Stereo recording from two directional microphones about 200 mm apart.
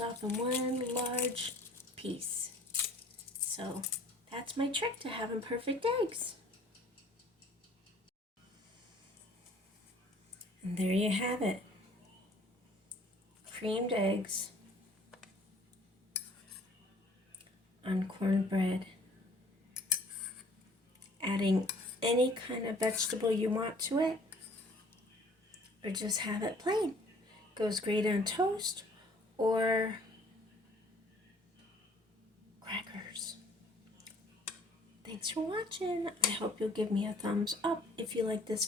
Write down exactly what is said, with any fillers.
off in one large piece. So that's my trick to having perfect eggs. And there you have it. Creamed eggs on cornbread. Adding any kind of vegetable you want to it, or just have it plain. Goes great on toast or crackers. Thanks for watching. I hope you'll give me a thumbs up if you like this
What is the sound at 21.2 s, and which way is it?
Cutlery, 20° right (ahead or behind).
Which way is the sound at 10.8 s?
30° right (ahead or behind).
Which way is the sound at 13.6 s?
25° right (ahead or behind).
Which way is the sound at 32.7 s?
25° right (ahead or behind).